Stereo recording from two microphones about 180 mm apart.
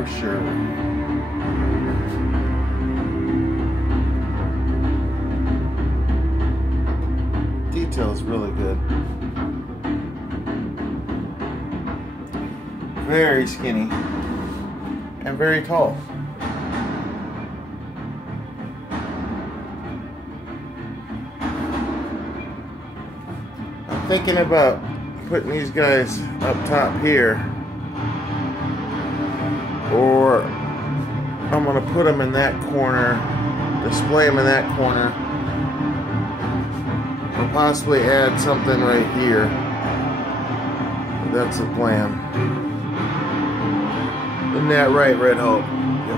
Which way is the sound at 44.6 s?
10° left (ahead or behind).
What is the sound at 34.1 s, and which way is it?
Speech, 20° left (ahead or behind).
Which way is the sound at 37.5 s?
20° left (ahead or behind).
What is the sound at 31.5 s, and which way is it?
Speech, 10° left (ahead or behind).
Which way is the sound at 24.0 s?
20° left (ahead or behind).